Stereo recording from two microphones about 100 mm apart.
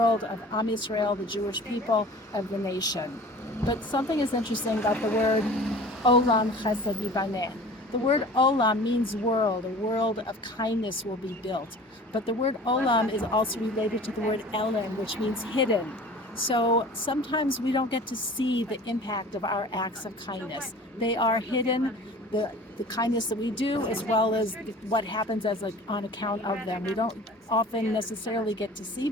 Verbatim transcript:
world of Am Yisrael, the Jewish people, of the nation. But something is interesting about the word Olam Chesed Yibaneh. The word Olam means world, a world of kindness will be built. But the word Olam is also related to the word Elam, which means hidden. So sometimes we don't get to see the impact of our acts of kindness. They are hidden, the, the kindness that we do, as well as what happens as a, on account of them. We don't often necessarily get to see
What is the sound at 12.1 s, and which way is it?
Speech, 60° left (ahead or behind).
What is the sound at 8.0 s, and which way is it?
Speech, 70° left (ahead or behind).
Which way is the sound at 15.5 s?
50° left (ahead or behind).